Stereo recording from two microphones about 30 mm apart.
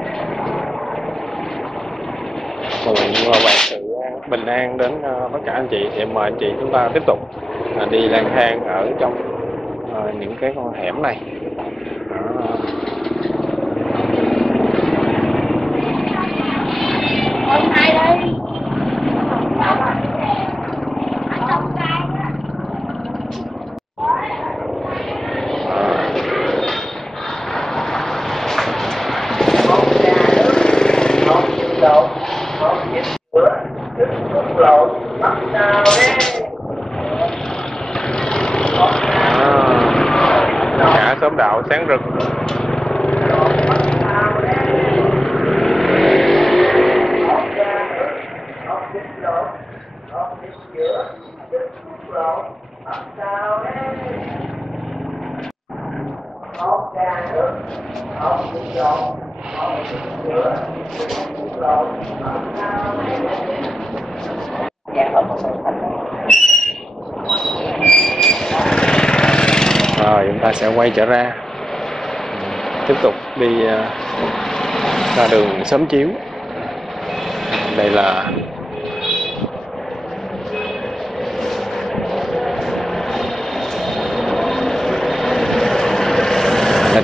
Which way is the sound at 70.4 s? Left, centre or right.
Right.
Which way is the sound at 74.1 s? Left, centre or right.
Centre.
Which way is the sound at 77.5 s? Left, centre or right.
Centre.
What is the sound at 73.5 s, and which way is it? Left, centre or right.
Speech, centre.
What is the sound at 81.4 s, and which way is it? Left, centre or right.
Vehicle, centre.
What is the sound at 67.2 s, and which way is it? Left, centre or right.
Vehicle, centre.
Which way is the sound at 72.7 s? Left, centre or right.
Centre.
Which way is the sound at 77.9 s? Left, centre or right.
Right.